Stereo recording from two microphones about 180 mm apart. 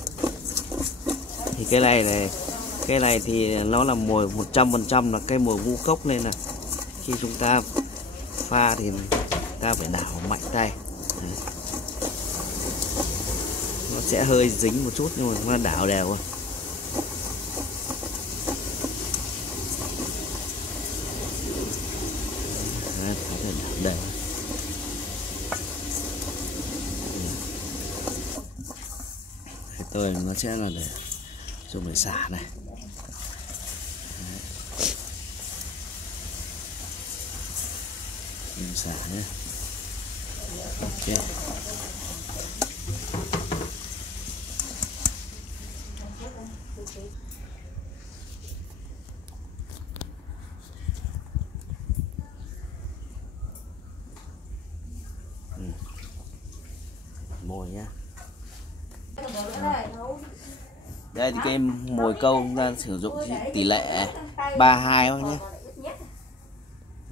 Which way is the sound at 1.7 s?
35° left (ahead or behind).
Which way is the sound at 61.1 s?
25° left (ahead or behind).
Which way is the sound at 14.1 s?
40° left (ahead or behind).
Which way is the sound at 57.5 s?
15° left (ahead or behind).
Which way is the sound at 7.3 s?
35° left (ahead or behind).